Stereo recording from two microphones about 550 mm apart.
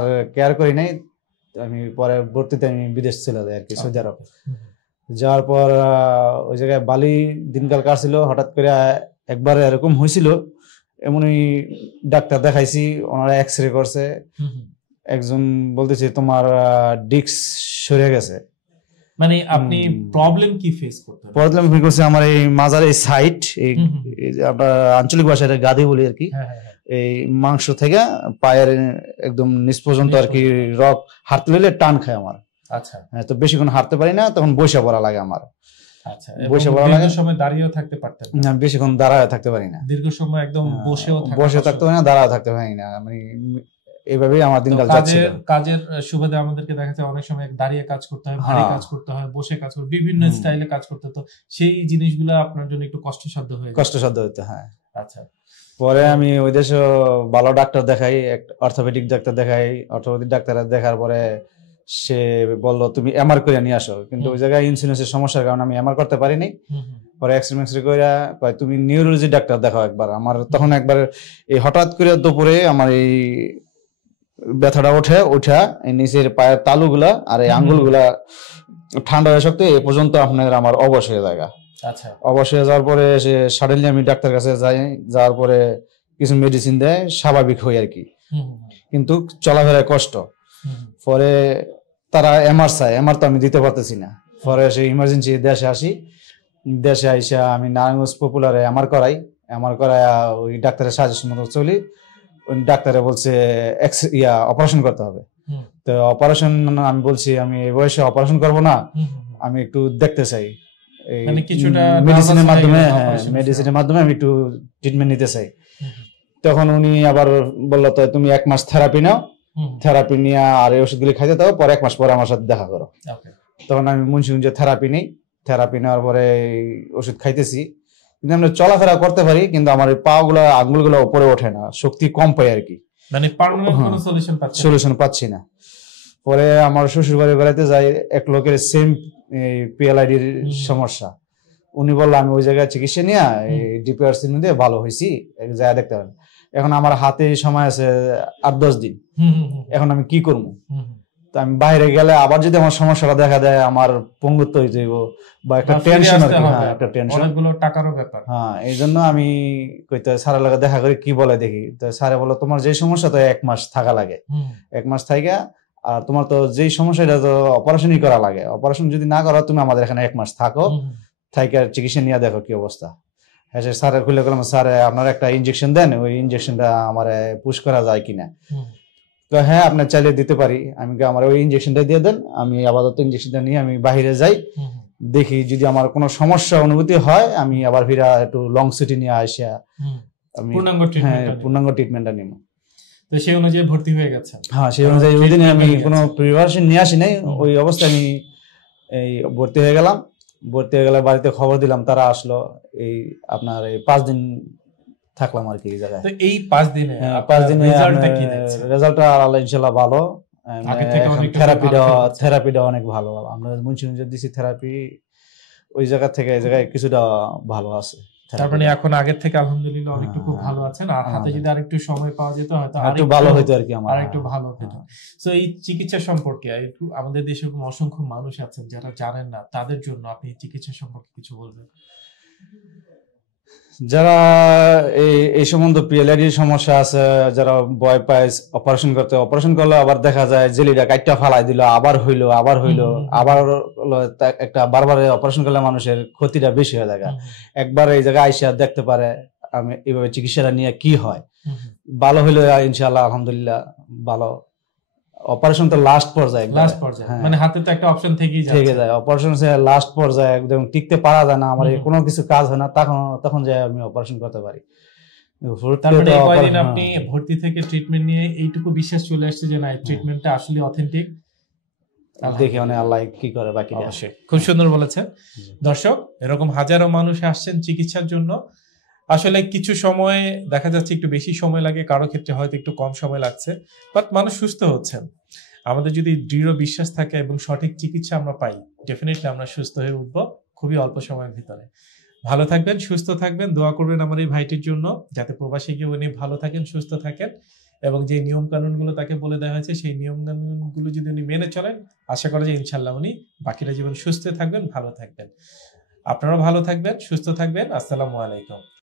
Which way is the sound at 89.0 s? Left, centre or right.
Left.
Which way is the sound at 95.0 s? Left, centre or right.
Left.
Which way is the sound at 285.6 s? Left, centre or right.
Right.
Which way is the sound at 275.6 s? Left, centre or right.
Right.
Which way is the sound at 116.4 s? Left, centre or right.
Left.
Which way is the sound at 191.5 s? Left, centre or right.
Left.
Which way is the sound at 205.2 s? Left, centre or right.
Left.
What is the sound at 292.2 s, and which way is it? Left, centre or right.
Speech, right.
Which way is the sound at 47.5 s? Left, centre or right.
Right.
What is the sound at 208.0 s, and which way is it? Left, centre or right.
Speech, right.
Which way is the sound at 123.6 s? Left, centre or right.
Left.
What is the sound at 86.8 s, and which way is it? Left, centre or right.
Speech, left.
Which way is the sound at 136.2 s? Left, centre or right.
Left.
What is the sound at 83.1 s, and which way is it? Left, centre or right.
Speech, left.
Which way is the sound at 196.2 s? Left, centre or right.
Left.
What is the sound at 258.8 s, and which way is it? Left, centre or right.
Speech, left.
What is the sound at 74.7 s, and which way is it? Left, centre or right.
Speech, left.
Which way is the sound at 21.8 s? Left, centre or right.
Left.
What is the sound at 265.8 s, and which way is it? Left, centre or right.
Speech, right.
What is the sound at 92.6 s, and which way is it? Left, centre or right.
A man's voice, left.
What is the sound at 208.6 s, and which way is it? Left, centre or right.
Speech, left.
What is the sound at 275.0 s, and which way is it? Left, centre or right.
Speech, right.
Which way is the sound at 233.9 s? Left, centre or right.
Left.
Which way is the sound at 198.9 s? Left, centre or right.
Left.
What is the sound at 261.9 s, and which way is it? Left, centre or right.
A man's voice, left.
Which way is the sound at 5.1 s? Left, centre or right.
Left.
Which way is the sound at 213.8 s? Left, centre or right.
Left.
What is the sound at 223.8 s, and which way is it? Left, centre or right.
A man's voice, right.